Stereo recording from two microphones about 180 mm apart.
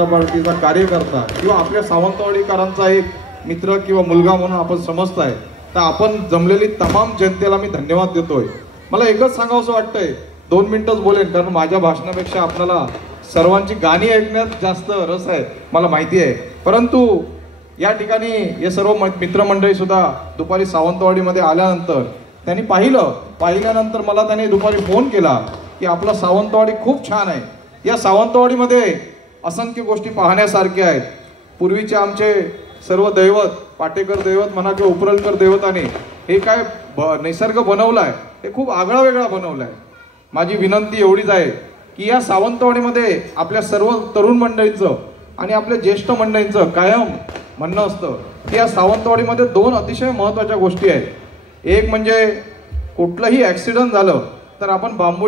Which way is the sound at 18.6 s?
40° right (ahead or behind).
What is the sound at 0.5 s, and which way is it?
A man's voice, 40° right (ahead or behind).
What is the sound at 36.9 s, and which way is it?
A man's voice, 40° right (ahead or behind).